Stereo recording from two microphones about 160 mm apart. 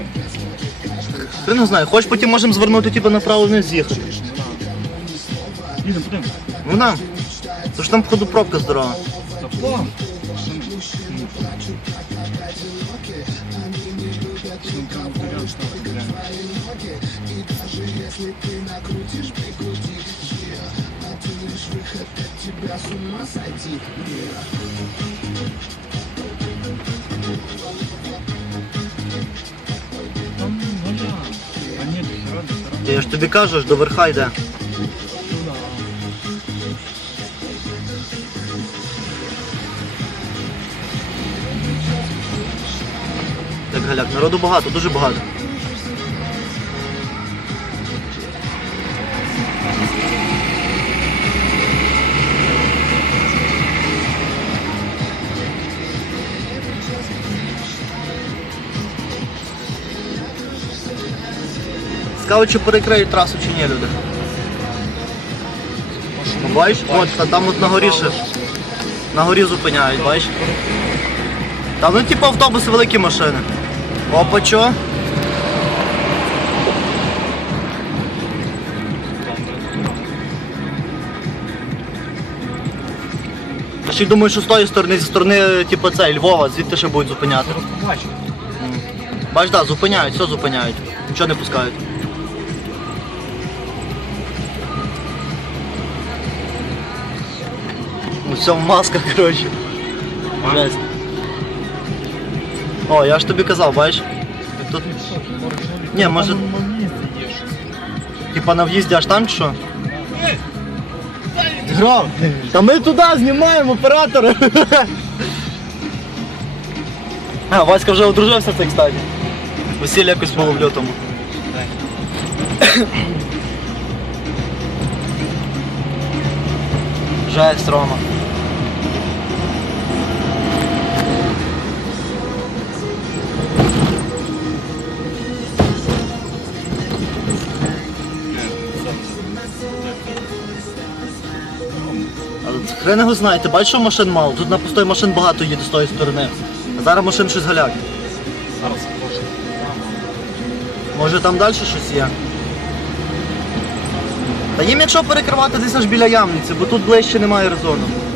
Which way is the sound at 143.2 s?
35° left (ahead or behind).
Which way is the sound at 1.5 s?
20° left (ahead or behind).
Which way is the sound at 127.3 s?
Centre (ahead or behind).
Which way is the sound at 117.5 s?
5° right (ahead or behind).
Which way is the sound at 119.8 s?
5° right (ahead or behind).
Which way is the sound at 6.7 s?
15° left (ahead or behind).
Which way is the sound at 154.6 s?
25° left (ahead or behind).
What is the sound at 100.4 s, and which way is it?
Speech, 10° left (ahead or behind).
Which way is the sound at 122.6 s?
10° right (ahead or behind).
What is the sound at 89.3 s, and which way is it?
Speech, centre (ahead or behind).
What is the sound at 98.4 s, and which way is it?
Speech, centre (ahead or behind).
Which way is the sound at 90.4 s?
5° left (ahead or behind).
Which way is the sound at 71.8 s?
10° left (ahead or behind).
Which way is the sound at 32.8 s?
15° left (ahead or behind).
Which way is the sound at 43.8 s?
5° left (ahead or behind).